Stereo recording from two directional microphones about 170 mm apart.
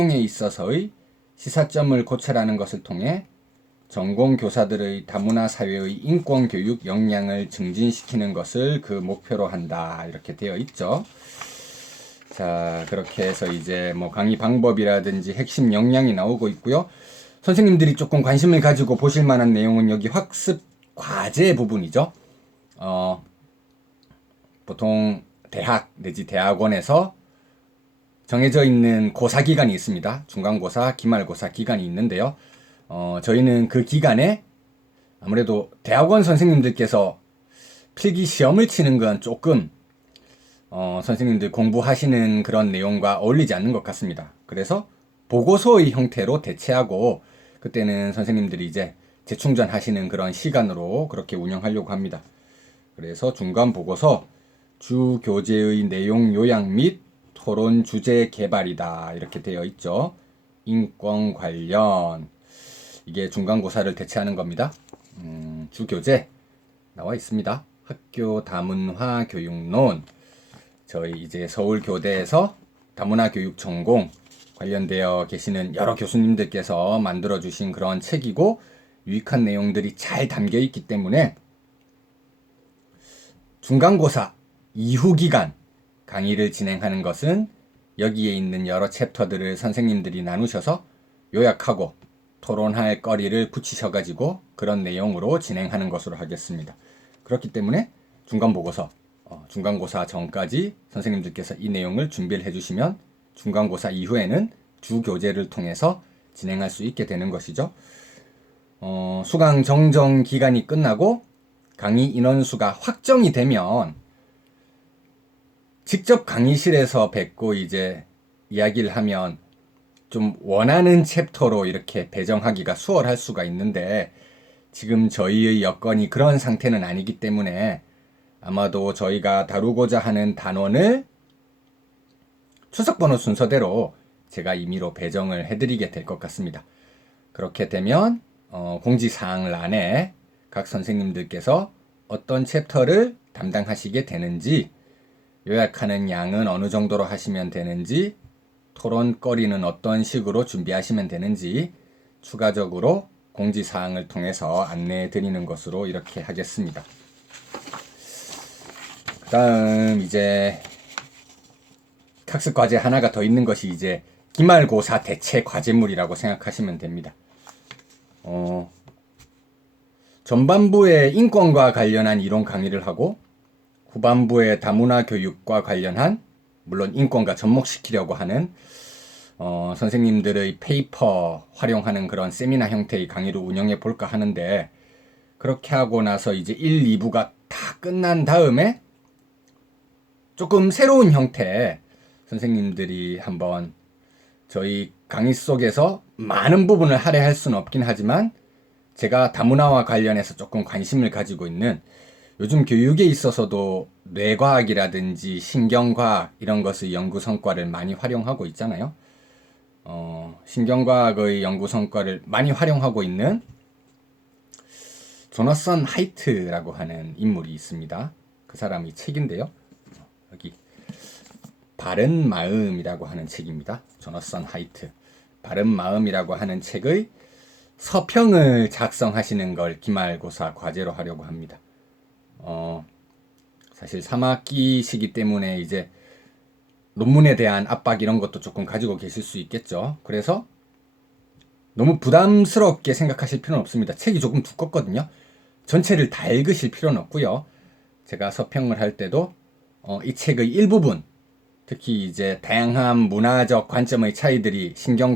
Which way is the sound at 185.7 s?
25° right (ahead or behind).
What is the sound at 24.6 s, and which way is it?
Speech, 20° right (ahead or behind).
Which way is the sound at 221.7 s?
20° right (ahead or behind).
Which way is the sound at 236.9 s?
20° right (ahead or behind).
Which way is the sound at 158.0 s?
20° right (ahead or behind).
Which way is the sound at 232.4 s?
20° right (ahead or behind).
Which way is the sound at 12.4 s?
20° right (ahead or behind).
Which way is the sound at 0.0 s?
20° right (ahead or behind).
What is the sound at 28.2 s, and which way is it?
Speech, 20° right (ahead or behind).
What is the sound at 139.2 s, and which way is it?
Speech, 20° right (ahead or behind).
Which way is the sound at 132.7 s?
20° right (ahead or behind).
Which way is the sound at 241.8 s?
20° right (ahead or behind).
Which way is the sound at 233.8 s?
20° right (ahead or behind).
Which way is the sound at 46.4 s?
20° right (ahead or behind).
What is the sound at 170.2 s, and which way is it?
Speech, 20° right (ahead or behind).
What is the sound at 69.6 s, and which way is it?
Speech, 20° right (ahead or behind).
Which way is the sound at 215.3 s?
20° right (ahead or behind).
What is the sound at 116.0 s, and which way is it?
Speech, 20° right (ahead or behind).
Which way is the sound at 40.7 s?
20° right (ahead or behind).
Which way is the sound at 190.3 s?
25° right (ahead or behind).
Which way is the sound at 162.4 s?
20° right (ahead or behind).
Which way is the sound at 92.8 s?
20° right (ahead or behind).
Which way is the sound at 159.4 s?
20° right (ahead or behind).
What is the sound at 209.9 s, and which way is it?
Speech, 25° right (ahead or behind).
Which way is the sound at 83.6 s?
20° right (ahead or behind).